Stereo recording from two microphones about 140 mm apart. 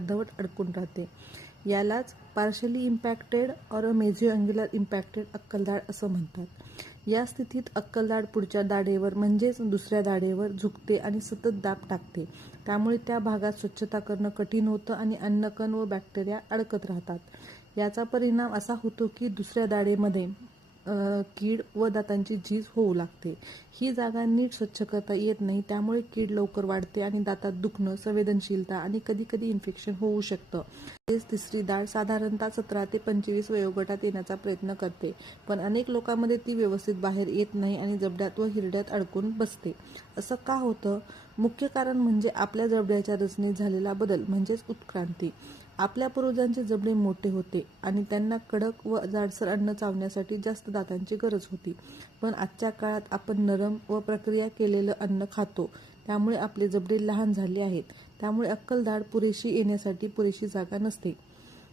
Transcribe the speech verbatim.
अर्धवट अडकून राहते. यालाच पार्शली इम्पॅक्टेड और अ मेझोअँग्युलर इम्पॅक्टेड अक्कलदाढ असं म्हणतात. या स्थितीत अक्कलदाढ पुढच्या दाढेवर म्हणजेच दुसऱ्या दाढेवर झुकते आणि सतत दाब टाकते. त्यामुळे त्या भागात स्वच्छता करणं कठीण होतं आणि अन्नकण व बॅक्टेरिया अडकत राहतात. याचा परिणाम असा होतो की दुसऱ्या दाढेमध्ये कीड व दातांची झीज होऊ लागते. ही जागा नीट स्वच्छ करता येत नाही, त्यामुळे कीड लवकर वाढते आणि दातात दुखणं, संवेदनशीलता आणि कधी कधी इन्फेक्शन होऊ शकतं. तिसरी दाढ साधारणतः सतरा ते पंचवीस वयोगटात येण्याचा प्रयत्न करते, पण अनेक लोकांमध्ये ती व्यवस्थित बाहेर येत नाही आणि जबड्यात व हिरड्यात अडकून बसते. असं का होतं? मुख्य कारण म्हणजे आपल्या जबड्याच्या रचनेत झालेला बदल म्हणजेच उत्क्रांती. आपल्या पूर्वजांचे जबडे मोठे होते आणि त्यांना कडक व जाडसर अन्न चावण्यासाठी जास्त दातांची गरज होती. पण आजच्या काळात आपण नरम व प्रक्रिया केलेलं अन्न खातो, त्यामुळे आपले जबडे लहान झाले आहेत. त्यामुळे अक्कलदाढ पुरेशी येण्यासाठी पुरेशी जागा नसते.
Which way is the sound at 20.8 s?
25° right (ahead or behind).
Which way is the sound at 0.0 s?
25° right (ahead or behind).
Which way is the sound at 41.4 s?
25° right (ahead or behind).